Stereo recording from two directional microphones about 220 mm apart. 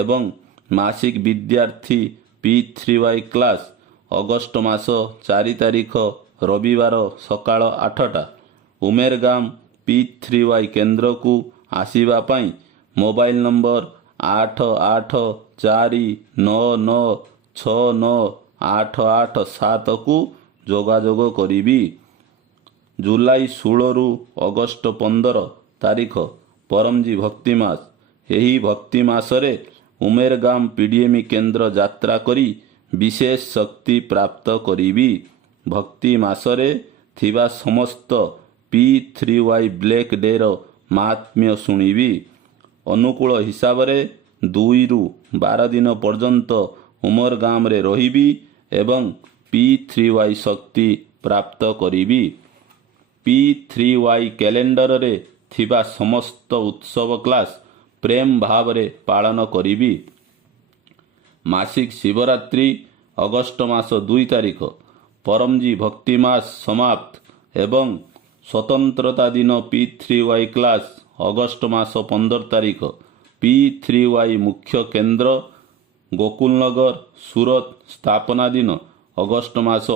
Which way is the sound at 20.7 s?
35° right (ahead or behind).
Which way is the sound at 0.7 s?
35° right (ahead or behind).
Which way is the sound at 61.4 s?
30° right (ahead or behind).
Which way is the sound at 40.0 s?
35° right (ahead or behind).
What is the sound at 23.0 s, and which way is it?
Speech, 35° right (ahead or behind).